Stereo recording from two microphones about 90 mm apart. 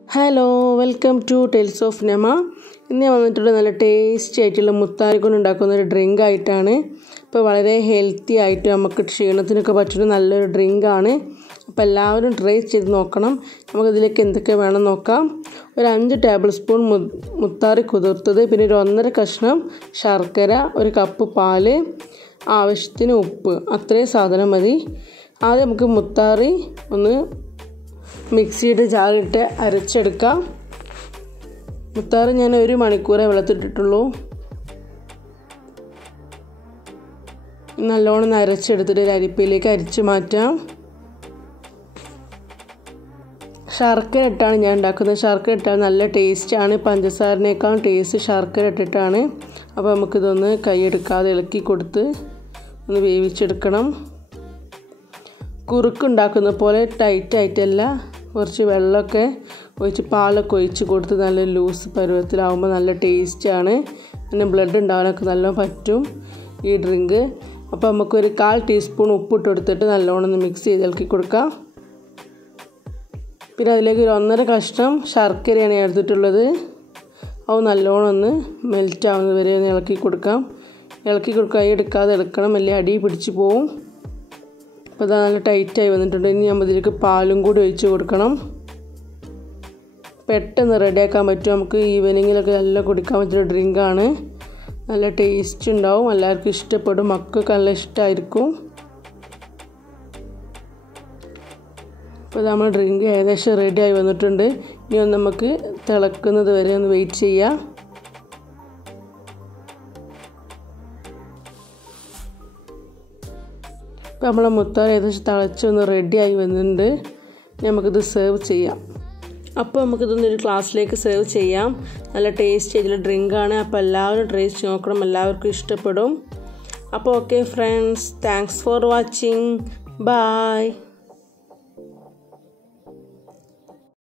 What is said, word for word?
Hello, welcome to tales of നമ. ഇന്ന് ഞാൻ വന്നിട്ടുള്ള നല്ല ടേസ്റ്റി ആയിട്ടുള്ള മുത്താറി കൊണ്ട് ഉണ്ടാക്കുന്ന ഒരു ഡ്രിങ്ക് ആയിട്ടാണ്. ഇപ്പോൾ വളരെ ഹെൽത്തി ആയിട്ട് നമുക്ക് ക്ഷീണത്തിനൊക്കെ പറ്റുന്ന നല്ലൊരു ഡ്രിങ്കാണ്. അപ്പോൾ എല്ലാവരും ട്രൈ ചെയ്ത് നോക്കണം. നമുക്കിതിലേക്ക് എന്തൊക്കെ വേണം നോക്കാം. ഒരു അഞ്ച് ടേബിൾ സ്പൂൺ മു മുത്താറി കുതിർത്തത്, പിന്നെ ഒരു ഒന്നര കഷ്ണം ശർക്കര, ഒരു കപ്പ് പാല്, ആവശ്യത്തിന് ഉപ്പ്, അത്രയും സാധനം മതി. ആദ്യം നമുക്ക് മുത്താറി ഒന്ന് മിക്സിയുടെ ജാറിലിട്ട് അരച്ചെടുക്കാം. മുത്താറി ഞാൻ ഒരു മണിക്കൂറേ വെള്ളത്തിട്ടിട്ടുള്ളൂ. നല്ലോണം അരച്ചെടുത്തിട്ട് ഒരു അരിപ്പയിലേക്ക് അരിച്ച് മാറ്റാം. ശർക്കര ഇട്ടാണ് ഞാൻ ഉണ്ടാക്കുന്നത്. ശർക്കര ഇട്ടാൽ നല്ല ടേസ്റ്റാണ്. പഞ്ചസാരനേക്കാൾ ടേസ്റ്റ് ശർക്കര ഇട്ടിട്ടാണ്. അപ്പോൾ നമുക്കിതൊന്ന് കൈയെടുക്കാതെ ഇളക്കി കൊടുത്ത് ഒന്ന് വേവിച്ചെടുക്കണം. കുറുക്കുണ്ടാക്കുന്ന പോലെ ടൈറ്റായിട്ടല്ല, കുറച്ച് വെള്ളമൊക്കെ ഒഴിച്ച് പാലൊക്കെ ഒഴിച്ച് കൊടുത്ത് നല്ല ലൂസ് പരുവത്തിലാവുമ്പോൾ നല്ല ടേസ്റ്റാണ്. പിന്നെ ബ്ലഡ് ഉണ്ടാകാനൊക്കെ നല്ലോണം പറ്റും ഈ ഡ്രിങ്ക്. അപ്പോൾ നമുക്കൊരു കാൽ ടീസ്പൂൺ ഉപ്പിട്ട് കൊടുത്തിട്ട് നല്ലോണം ഒന്ന് മിക്സ് ചെയ്ത് ഇളക്കി കൊടുക്കാം. പിന്നെ അതിലേക്ക് ഒരു ഒന്നര കഷ്ണം ശർക്കരയാണ് എടുത്തിട്ടുള്ളത്. അത് നല്ലോണം ഒന്ന് മെൽറ്റ് ആവുന്നത് വരെ ഒന്ന് ഇളക്കി കൊടുക്കാം. ഇളക്കി കൊടുക്കുക, കൈ എടുക്കാതെ ഇളക്കണം, അല്ലെങ്കിൽ അടി പിടിച്ച് പോവും. അപ്പോൾ അത് നല്ല ടൈറ്റായി വന്നിട്ടുണ്ട്. ഇനി നമ്മൾ ഇതിലേക്ക് പാലും കൂടി ഒഴിച്ച് കൊടുക്കണം. പെട്ടെന്ന് റെഡിയാക്കാൻ പറ്റും. നമുക്ക് ഈവനിങ്ങിലൊക്കെ നല്ല കുടിക്കാൻ പറ്റുന്ന ഡ്രിങ്കാണ്. നല്ല ടേസ്റ്റ് ഉണ്ടാവും, എല്ലാവർക്കും ഇഷ്ടപ്പെടും, മക്കൾക്ക് നല്ല ഇഷ്ടമായിരിക്കും. അപ്പോൾ നമ്മൾ ഡ്രിങ്ക് ഏകദേശം റെഡിയായി വന്നിട്ടുണ്ട്. ഇനി ഒന്ന് നമുക്ക് തിളക്കുന്നത് വരെ ഒന്ന് വെയിറ്റ് ചെയ്യാം. ഇപ്പോൾ നമ്മളെ മുത്താറി ഏകദേശം തിളച്ചൊന്ന് റെഡിയായി വന്നിട്ടുണ്ട്. നമുക്കിത് സെർവ് ചെയ്യാം. അപ്പോൾ നമുക്കിതൊന്നൊരു ഗ്ലാസ്സിലേക്ക് സെർവ് ചെയ്യാം. നല്ല ടേസ്റ്റ് ആയിട്ടുള്ള ഡ്രിങ്കാണ്. അപ്പോൾ എല്ലാവരും ട്രൈ ചെയ്ത് നോക്കണം, എല്ലാവർക്കും ഇഷ്ടപ്പെടും. അപ്പോൾ okay friends, thanks for watching. By.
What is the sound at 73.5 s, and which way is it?
Speech, 50° left (ahead or behind).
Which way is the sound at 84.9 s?
55° left (ahead or behind).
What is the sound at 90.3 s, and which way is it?
Speech, 55° left (ahead or behind).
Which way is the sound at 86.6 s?
55° left (ahead or behind).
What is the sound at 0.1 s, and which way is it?
Speech, 45° left (ahead or behind).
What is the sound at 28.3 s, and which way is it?
A woman's voice, 40° left (ahead or behind).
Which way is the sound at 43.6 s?
50° left (ahead or behind).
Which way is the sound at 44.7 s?
50° left (ahead or behind).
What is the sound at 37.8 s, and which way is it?
A woman's voice, 50° left (ahead or behind).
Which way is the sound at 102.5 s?
45° left (ahead or behind).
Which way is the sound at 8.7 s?
45° left (ahead or behind).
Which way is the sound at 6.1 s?
55° left (ahead or behind).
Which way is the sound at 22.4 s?
50° left (ahead or behind).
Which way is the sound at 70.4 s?
50° left (ahead or behind).